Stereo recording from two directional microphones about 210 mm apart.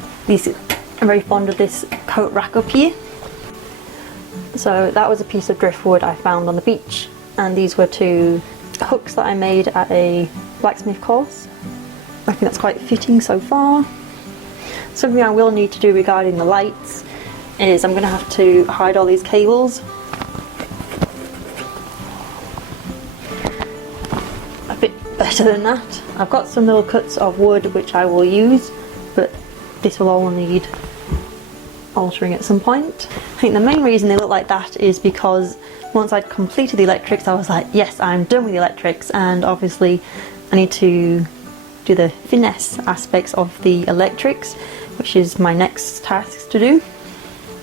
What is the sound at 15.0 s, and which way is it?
Speech, 15° right (ahead or behind).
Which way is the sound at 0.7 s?
15° right (ahead or behind).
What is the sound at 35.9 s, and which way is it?
Speech, 10° right (ahead or behind).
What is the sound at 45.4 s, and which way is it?
Speech, 10° right (ahead or behind).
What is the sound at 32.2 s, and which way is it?
Speech, 15° right (ahead or behind).